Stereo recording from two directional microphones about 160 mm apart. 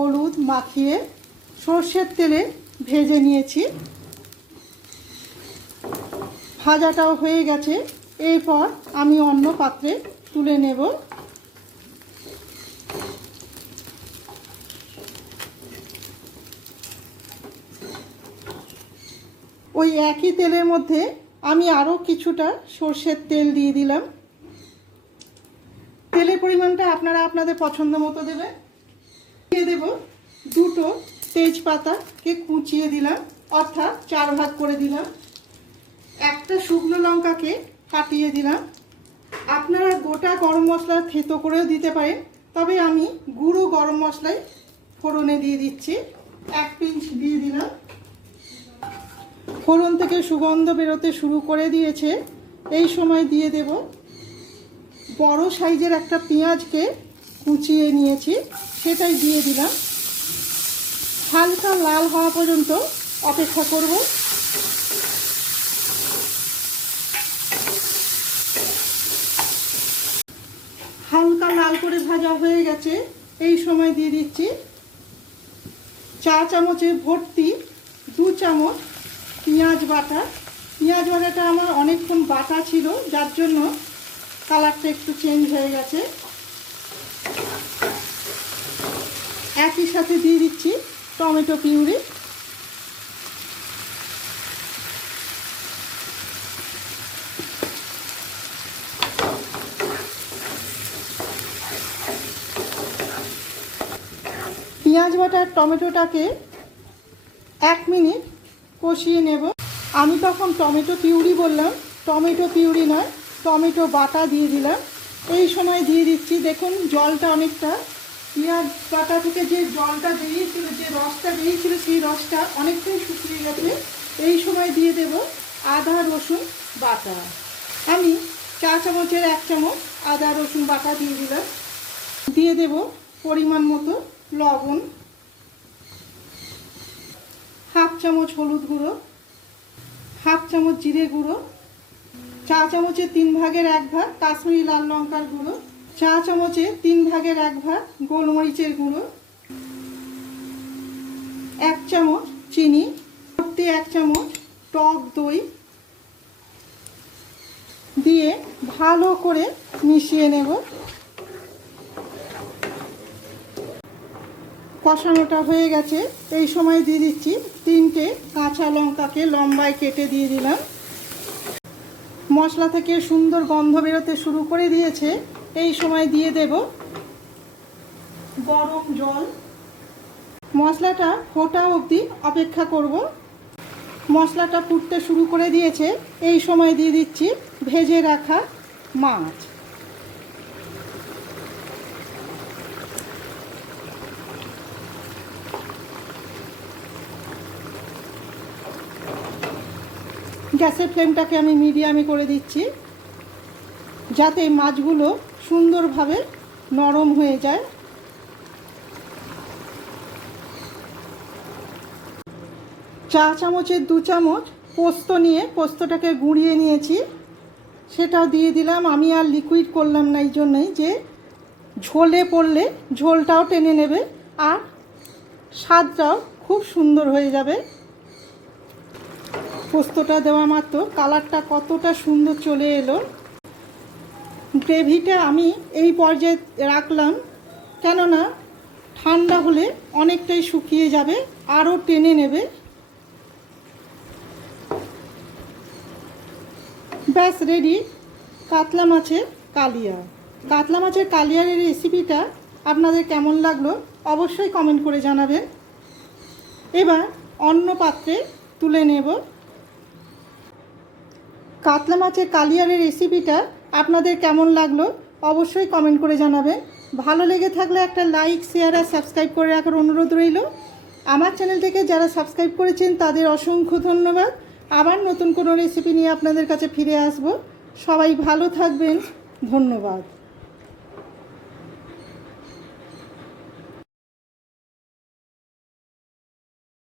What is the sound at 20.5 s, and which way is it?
Speech, 15° right (ahead or behind).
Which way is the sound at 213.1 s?
25° right (ahead or behind).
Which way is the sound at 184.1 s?
35° right (ahead or behind).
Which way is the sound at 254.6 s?
50° right (ahead or behind).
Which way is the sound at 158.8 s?
20° left (ahead or behind).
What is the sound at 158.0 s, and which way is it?
Speech, 30° left (ahead or behind).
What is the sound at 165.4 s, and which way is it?
Speech, 30° right (ahead or behind).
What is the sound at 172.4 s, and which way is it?
Speech, 35° right (ahead or behind).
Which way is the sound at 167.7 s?
25° right (ahead or behind).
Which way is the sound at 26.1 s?
60° left (ahead or behind).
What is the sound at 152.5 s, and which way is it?
A woman's voice, 40° left (ahead or behind).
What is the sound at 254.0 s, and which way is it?
Speech, 5° right (ahead or behind).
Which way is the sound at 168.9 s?
50° right (ahead or behind).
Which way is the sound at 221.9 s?
5° right (ahead or behind).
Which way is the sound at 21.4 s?
35° right (ahead or behind).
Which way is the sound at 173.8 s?
15° left (ahead or behind).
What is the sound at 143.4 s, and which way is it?
Speech, 50° left (ahead or behind).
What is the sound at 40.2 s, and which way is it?
Speech, 55° right (ahead or behind).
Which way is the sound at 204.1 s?
30° right (ahead or behind).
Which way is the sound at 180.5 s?
35° right (ahead or behind).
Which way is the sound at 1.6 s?
15° right (ahead or behind).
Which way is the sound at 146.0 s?
55° left (ahead or behind).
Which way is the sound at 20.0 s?
30° right (ahead or behind).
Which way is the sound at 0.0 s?
25° right (ahead or behind).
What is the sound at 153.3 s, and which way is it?
A woman's voice, 55° left (ahead or behind).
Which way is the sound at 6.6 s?
25° right (ahead or behind).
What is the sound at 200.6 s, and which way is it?
Speech, 35° right (ahead or behind).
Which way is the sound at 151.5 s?
55° left (ahead or behind).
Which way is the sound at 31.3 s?
40° right (ahead or behind).